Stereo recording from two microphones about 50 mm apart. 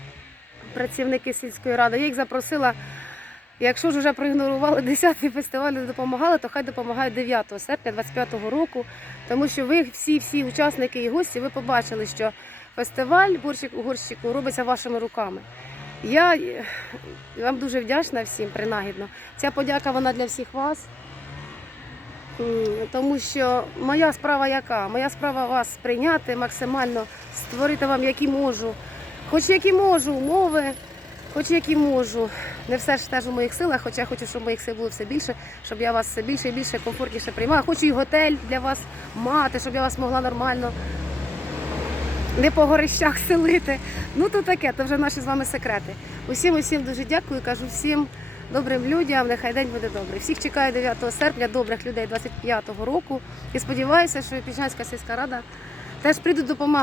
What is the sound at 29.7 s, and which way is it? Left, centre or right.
Speech, left.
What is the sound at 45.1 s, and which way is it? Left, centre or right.
Speech, left.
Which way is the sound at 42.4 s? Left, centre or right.
Left.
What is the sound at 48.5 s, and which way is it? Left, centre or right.
Speech, left.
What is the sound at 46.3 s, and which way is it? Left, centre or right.
Speech, left.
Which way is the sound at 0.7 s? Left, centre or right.
Left.